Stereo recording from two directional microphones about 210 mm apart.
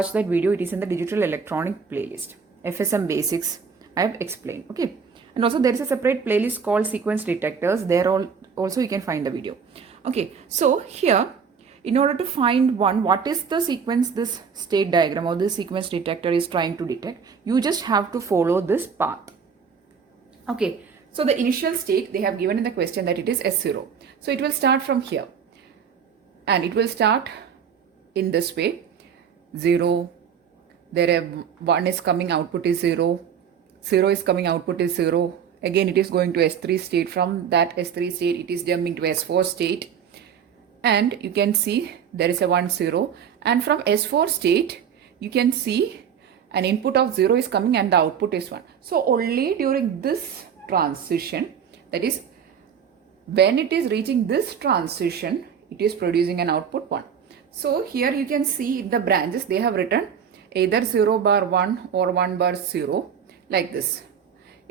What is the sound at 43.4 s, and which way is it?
A woman's voice, 50° right (ahead or behind).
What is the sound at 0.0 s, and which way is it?
A woman's voice, 5° right (ahead or behind).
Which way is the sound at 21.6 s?
45° right (ahead or behind).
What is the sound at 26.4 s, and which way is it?
Speech, 50° right (ahead or behind).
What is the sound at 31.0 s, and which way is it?
Speech, 55° right (ahead or behind).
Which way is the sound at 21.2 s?
30° right (ahead or behind).